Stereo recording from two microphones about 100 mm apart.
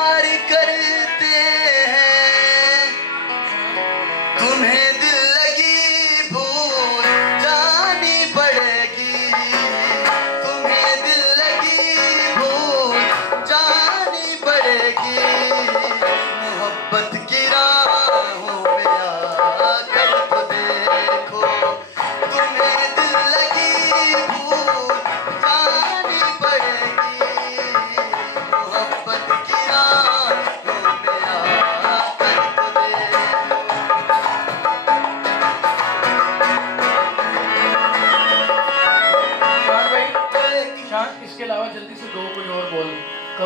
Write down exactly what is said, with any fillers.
प्यार करते हैं तुम्हें दिल लगी भूल जानी पड़ेगी, तुम्हें दिल लगी भूल जानी पड़ेगी। मोहब्बत की राहों में आकर तो देखो, तुम्हें दिल लगी भूल जानी पड़ेगी। मोहब्बत की राहों में आकर तो देखो। शान, इसके अलावा जल्दी से दो कोई और बोल।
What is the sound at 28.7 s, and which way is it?
Music, 35° left (ahead or behind).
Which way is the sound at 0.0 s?
35° left (ahead or behind).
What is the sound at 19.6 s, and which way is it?
Music, 30° left (ahead or behind).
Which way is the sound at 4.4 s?
40° left (ahead or behind).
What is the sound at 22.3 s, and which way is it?
Music, 30° left (ahead or behind).